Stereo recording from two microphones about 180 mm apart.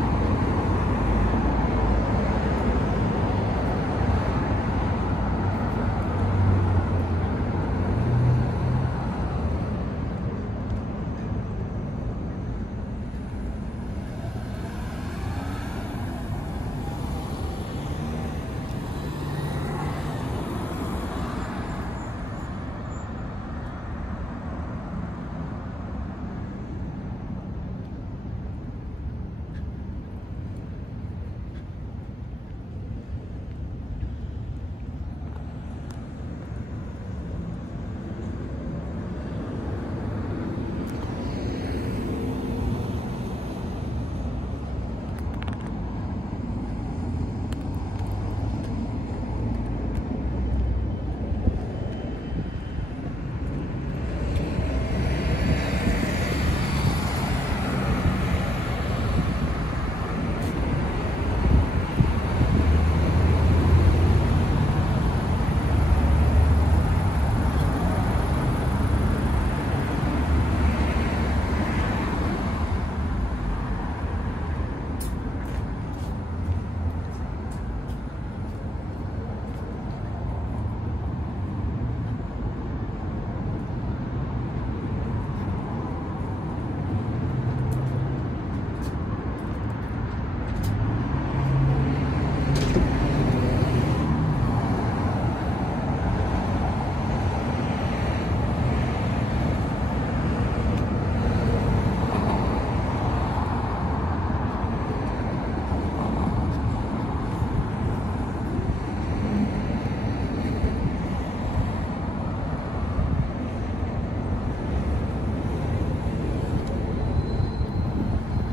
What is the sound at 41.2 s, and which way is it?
Vehicle, 55° right (ahead or behind).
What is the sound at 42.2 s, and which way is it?
Vehicle, 35° right (ahead or behind).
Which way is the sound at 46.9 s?
50° right (ahead or behind).